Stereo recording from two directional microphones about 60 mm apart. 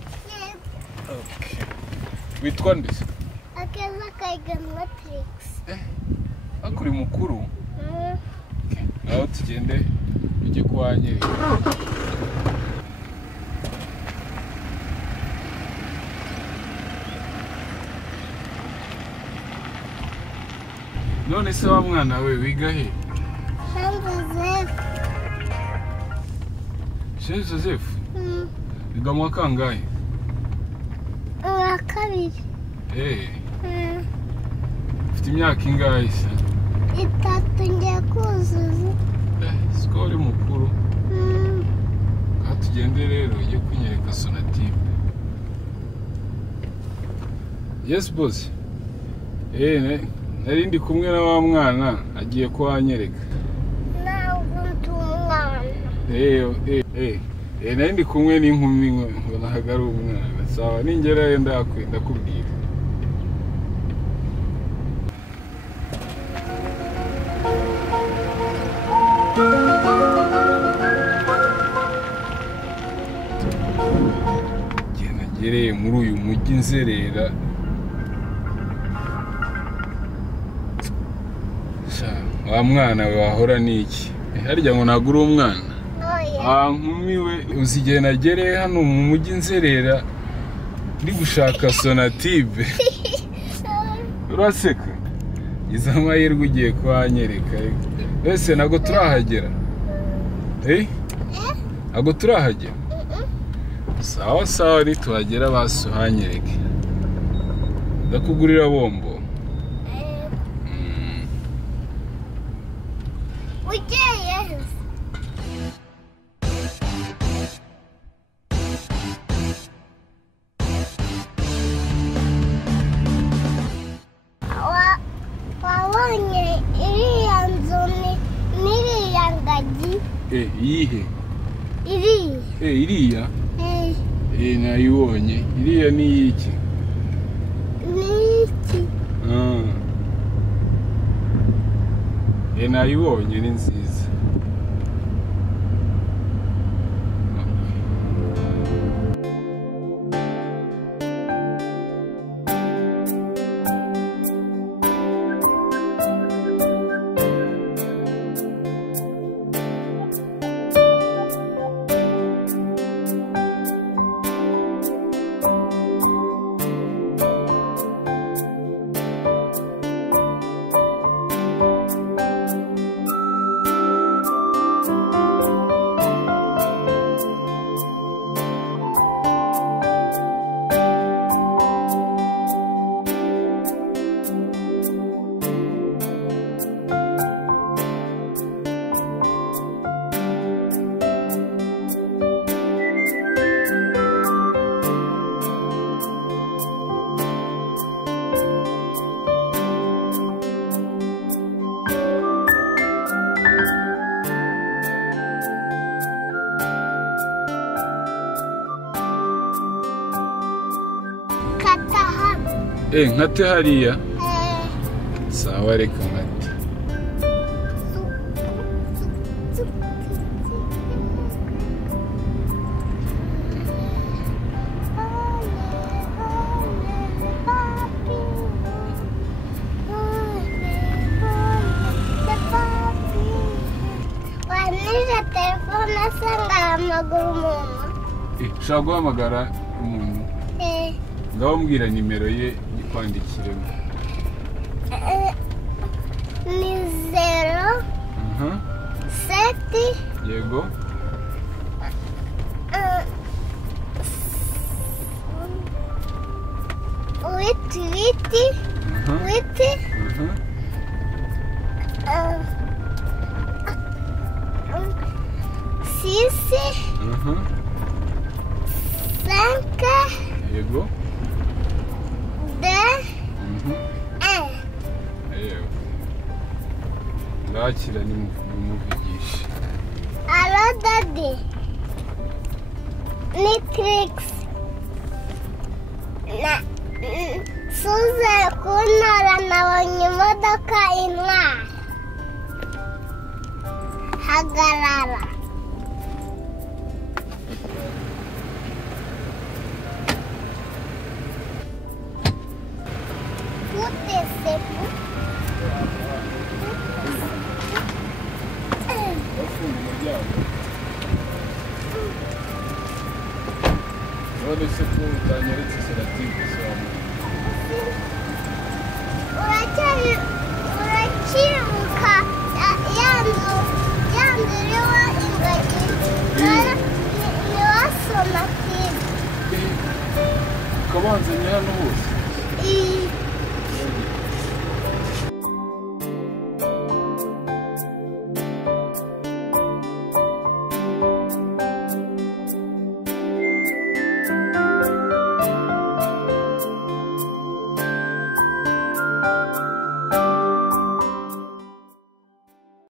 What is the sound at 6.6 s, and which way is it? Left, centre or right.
Speech, centre.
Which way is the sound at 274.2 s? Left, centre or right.
Centre.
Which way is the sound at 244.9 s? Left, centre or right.
Centre.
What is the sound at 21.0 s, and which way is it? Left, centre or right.
Speech, centre.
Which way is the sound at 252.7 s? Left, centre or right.
Centre.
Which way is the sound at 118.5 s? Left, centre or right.
Centre.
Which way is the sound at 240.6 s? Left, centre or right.
Centre.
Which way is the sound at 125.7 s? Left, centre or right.
Centre.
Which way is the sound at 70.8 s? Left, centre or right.
Centre.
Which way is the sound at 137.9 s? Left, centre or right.
Right.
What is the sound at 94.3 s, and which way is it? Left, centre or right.
Speech, centre.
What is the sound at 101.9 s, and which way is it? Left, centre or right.
Speech, centre.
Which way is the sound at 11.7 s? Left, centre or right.
Left.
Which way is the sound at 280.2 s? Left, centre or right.
Centre.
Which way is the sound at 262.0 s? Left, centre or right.
Centre.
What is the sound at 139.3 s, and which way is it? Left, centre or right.
Vehicle, centre.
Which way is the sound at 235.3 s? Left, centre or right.
Centre.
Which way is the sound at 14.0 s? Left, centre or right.
Centre.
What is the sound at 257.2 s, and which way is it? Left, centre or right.
A child's voice, centre.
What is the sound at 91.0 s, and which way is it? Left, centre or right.
Speech, centre.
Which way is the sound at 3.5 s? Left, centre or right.
Centre.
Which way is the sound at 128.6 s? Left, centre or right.
Centre.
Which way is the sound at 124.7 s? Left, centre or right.
Centre.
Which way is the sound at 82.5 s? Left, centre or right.
Centre.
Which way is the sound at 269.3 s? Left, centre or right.
Centre.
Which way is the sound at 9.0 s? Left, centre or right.
Centre.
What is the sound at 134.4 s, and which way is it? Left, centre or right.
Speech, centre.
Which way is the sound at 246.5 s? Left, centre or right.
Centre.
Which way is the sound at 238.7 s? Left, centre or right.
Centre.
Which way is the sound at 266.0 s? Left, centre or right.
Centre.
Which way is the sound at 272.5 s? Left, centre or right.
Centre.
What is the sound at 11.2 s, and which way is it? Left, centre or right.
Speech, left.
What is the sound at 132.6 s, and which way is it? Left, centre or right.
Speech, centre.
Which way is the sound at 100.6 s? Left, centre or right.
Centre.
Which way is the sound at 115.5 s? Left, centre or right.
Centre.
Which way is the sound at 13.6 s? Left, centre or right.
Right.